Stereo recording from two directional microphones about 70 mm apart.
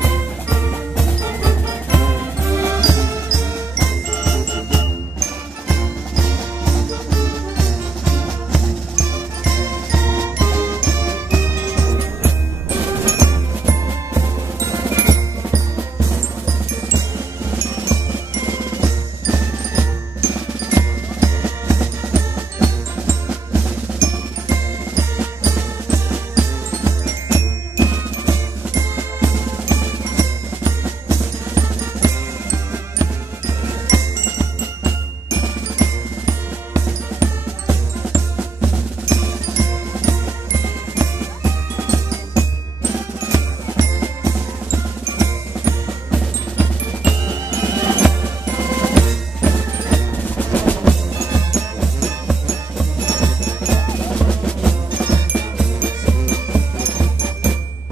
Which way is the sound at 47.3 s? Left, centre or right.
Right.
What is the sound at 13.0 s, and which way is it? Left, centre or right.
Music, right.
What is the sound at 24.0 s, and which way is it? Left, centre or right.
Music, right.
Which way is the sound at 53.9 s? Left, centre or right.
Centre.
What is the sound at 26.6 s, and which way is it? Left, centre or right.
Music, right.